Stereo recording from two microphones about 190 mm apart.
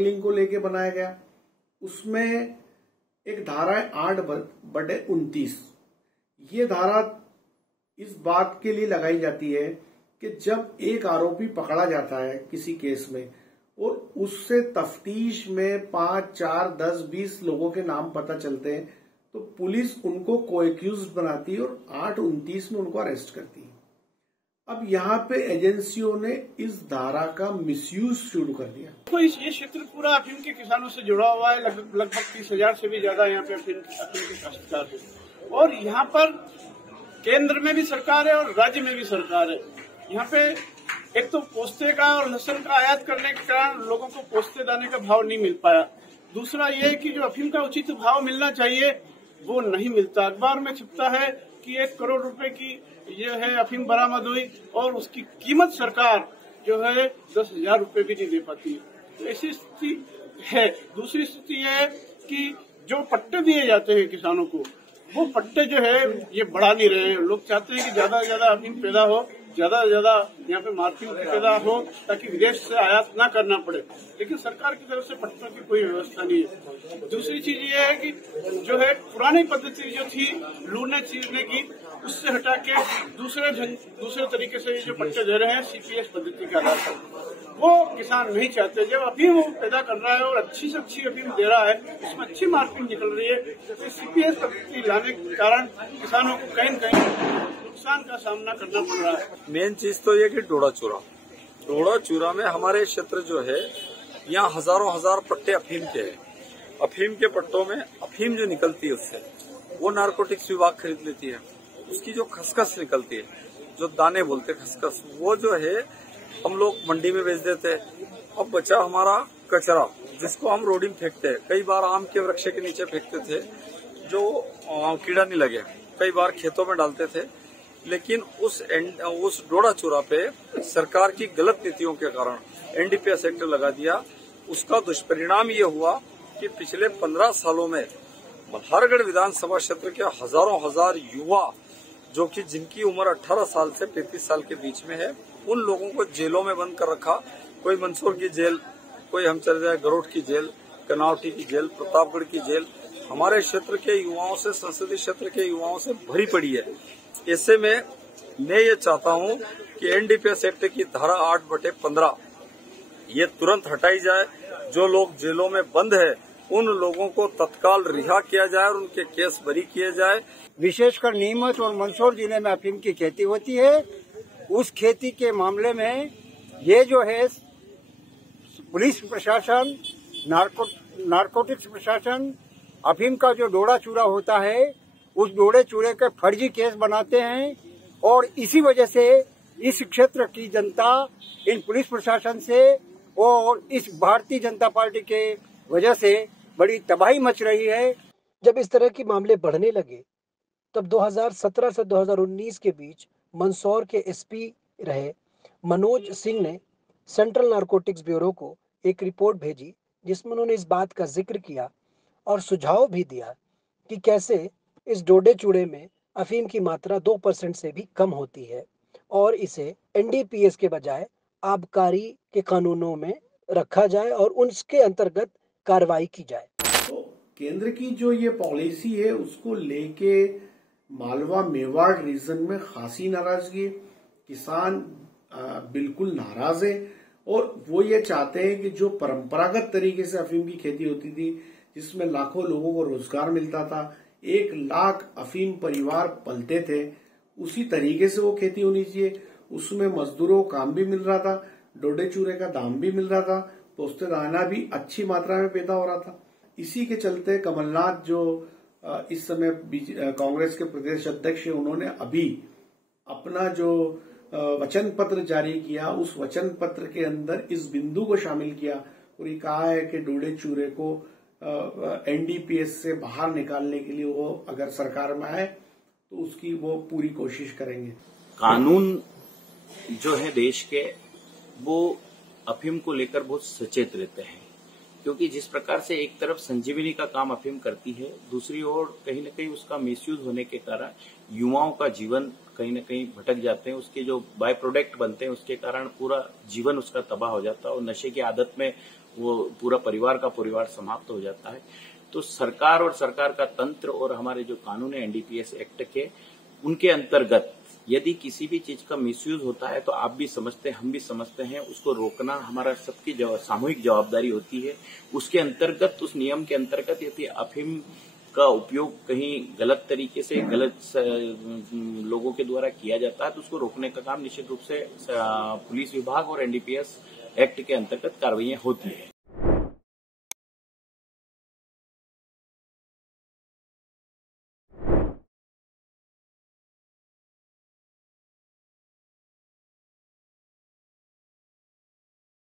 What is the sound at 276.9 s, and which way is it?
Speech, 5° right (ahead or behind).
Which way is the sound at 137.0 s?
5° right (ahead or behind).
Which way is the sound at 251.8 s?
Centre (ahead or behind).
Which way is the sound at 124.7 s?
Centre (ahead or behind).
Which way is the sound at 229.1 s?
5° right (ahead or behind).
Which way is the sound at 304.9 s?
Centre (ahead or behind).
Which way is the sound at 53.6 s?
5° right (ahead or behind).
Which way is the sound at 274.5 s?
5° right (ahead or behind).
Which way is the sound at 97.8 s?
10° right (ahead or behind).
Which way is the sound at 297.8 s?
Centre (ahead or behind).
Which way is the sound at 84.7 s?
5° right (ahead or behind).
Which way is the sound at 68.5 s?
10° right (ahead or behind).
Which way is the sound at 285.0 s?
Centre (ahead or behind).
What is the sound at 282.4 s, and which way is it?
Speech, 5° left (ahead or behind).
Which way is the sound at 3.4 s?
Centre (ahead or behind).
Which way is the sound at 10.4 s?
Centre (ahead or behind).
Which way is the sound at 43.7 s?
20° right (ahead or behind).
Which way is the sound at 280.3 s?
Centre (ahead or behind).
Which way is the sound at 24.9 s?
Centre (ahead or behind).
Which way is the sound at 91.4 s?
10° right (ahead or behind).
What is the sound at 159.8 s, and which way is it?
A man's voice, 5° right (ahead or behind).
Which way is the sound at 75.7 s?
10° right (ahead or behind).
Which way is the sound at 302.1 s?
Centre (ahead or behind).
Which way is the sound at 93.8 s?
10° right (ahead or behind).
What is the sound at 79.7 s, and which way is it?
A man's voice, 10° right (ahead or behind).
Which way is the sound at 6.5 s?
5° right (ahead or behind).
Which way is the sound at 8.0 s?
5° right (ahead or behind).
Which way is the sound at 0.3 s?
5° right (ahead or behind).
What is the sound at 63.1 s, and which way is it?
A man's voice, 5° right (ahead or behind).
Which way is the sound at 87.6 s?
10° right (ahead or behind).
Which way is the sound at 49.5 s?
5° right (ahead or behind).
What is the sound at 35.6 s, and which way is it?
Speech, centre (ahead or behind).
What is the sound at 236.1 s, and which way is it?
Speech, centre (ahead or behind).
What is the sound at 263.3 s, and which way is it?
Speech, 5° right (ahead or behind).